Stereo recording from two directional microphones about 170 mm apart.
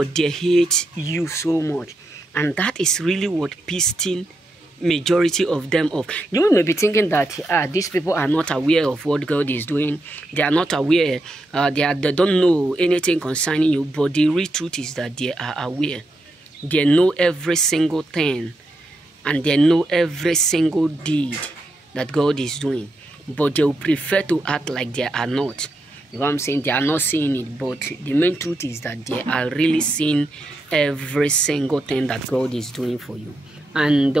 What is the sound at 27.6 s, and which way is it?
Speech, 5° right (ahead or behind).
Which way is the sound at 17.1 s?
5° left (ahead or behind).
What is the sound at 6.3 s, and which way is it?
Speech, 15° left (ahead or behind).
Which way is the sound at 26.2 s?
15° left (ahead or behind).